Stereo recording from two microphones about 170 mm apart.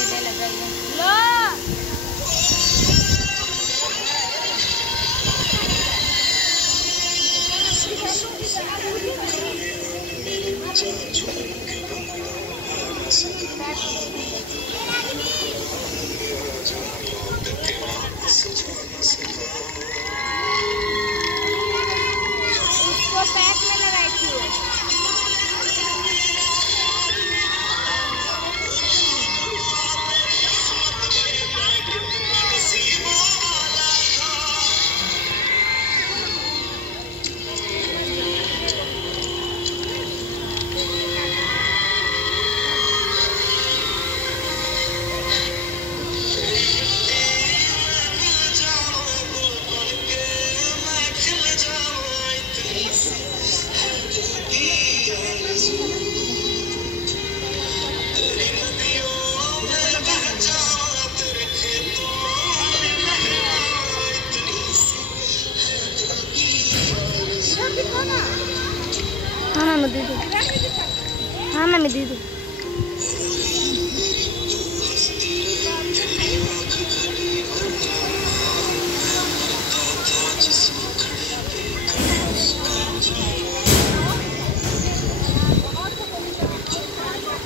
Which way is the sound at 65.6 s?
30° right (ahead or behind).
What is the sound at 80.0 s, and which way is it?
Music, 5° left (ahead or behind).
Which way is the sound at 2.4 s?
5° left (ahead or behind).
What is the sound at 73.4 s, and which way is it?
Music, 20° right (ahead or behind).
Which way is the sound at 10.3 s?
5° right (ahead or behind).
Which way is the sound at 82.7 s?
50° right (ahead or behind).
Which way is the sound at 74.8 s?
40° right (ahead or behind).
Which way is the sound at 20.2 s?
10° left (ahead or behind).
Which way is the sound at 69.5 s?
5° left (ahead or behind).